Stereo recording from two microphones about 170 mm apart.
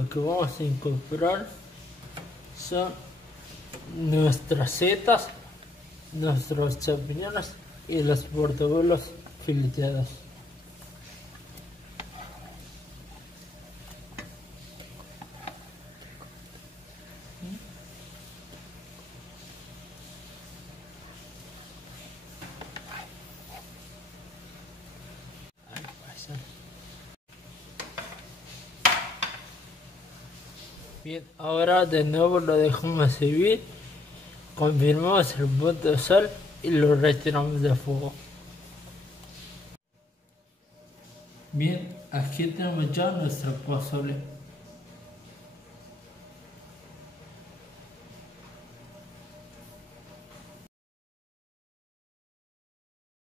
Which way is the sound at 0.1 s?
15° left (ahead or behind).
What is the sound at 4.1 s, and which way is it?
Speech, 15° left (ahead or behind).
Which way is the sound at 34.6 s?
10° left (ahead or behind).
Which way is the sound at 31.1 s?
5° left (ahead or behind).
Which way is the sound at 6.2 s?
20° left (ahead or behind).